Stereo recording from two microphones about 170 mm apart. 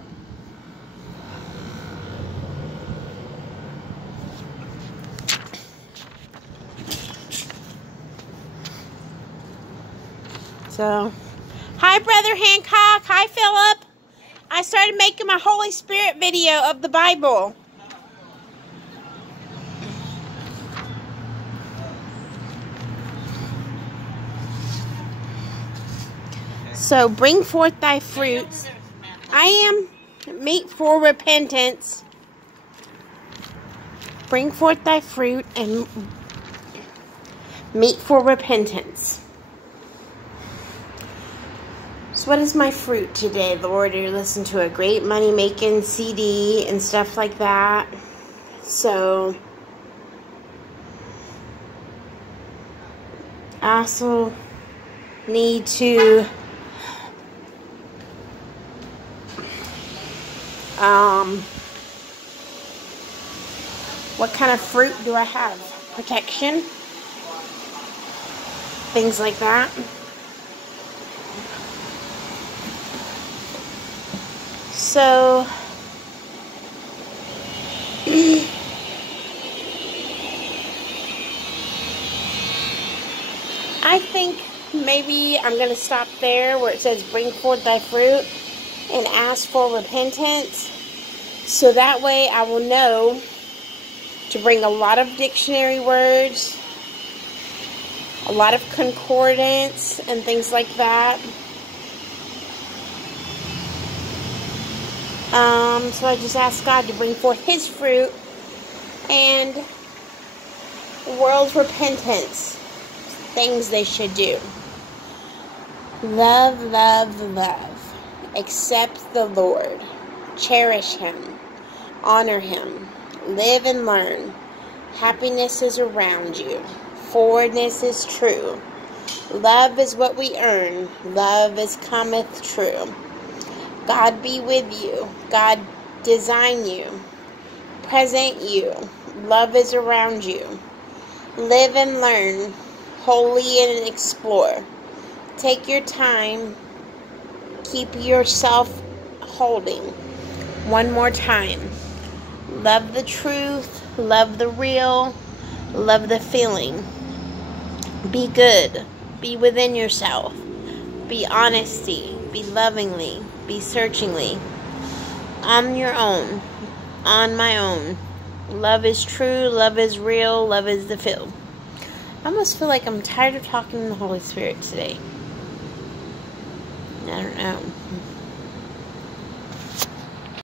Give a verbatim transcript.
So, hi Brother Hancock. Hi Philip. I started making my Holy Spirit video of the Bible. So, bring forth thy fruits. I am meet for repentance. Bring forth thy fruit and meet for repentance. So what is my fruit today, Lord? You listen to a great money-making C D and stuff like that. So, I also need to um, what kind of fruit do I have? Protection, things like that. So, I think maybe I'm going to stop there where it says bring forth thy fruit and ask for repentance. So that way I will know to bring a lot of dictionary words, a lot of concordance and things like that. Um, so I just asked God to bring forth His fruit and the world's repentance. Things they should do. Love, love, love. Accept the Lord. Cherish Him. Honor Him. Live and learn. Happiness is around you. Forwardness is true. Love is what we earn. Love is cometh true. God be with you. God design you. Present you. Love is around you. Live and learn. Holy and explore. Take your time. Keep yourself holding. One more time. Love the truth. Love the real. Love the feeling. Be good. Be within yourself. Be honesty. Be lovingly. Be searchingly. On your own. On my own. Love is true. Love is real. Love is the feel. I almost feel like I'm tired of talking to the Holy Spirit today. I don't know.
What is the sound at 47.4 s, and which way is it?
Speech, 30° right (ahead or behind).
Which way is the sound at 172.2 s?
15° left (ahead or behind).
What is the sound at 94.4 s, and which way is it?
Speech, 20° left (ahead or behind).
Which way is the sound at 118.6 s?
20° left (ahead or behind).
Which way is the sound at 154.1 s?
5° right (ahead or behind).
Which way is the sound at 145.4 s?
60° left (ahead or behind).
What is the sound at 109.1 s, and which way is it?
Speech, 20° left (ahead or behind).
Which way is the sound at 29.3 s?
10° left (ahead or behind).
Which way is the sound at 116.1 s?
20° left (ahead or behind).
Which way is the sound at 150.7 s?
15° left (ahead or behind).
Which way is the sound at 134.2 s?
55° left (ahead or behind).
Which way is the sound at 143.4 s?
60° left (ahead or behind).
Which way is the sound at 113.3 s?
20° left (ahead or behind).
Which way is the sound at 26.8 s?
5° left (ahead or behind).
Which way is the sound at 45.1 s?
5° left (ahead or behind).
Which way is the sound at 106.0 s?
25° right (ahead or behind).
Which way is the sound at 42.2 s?
10° left (ahead or behind).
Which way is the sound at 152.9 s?
50° right (ahead or behind).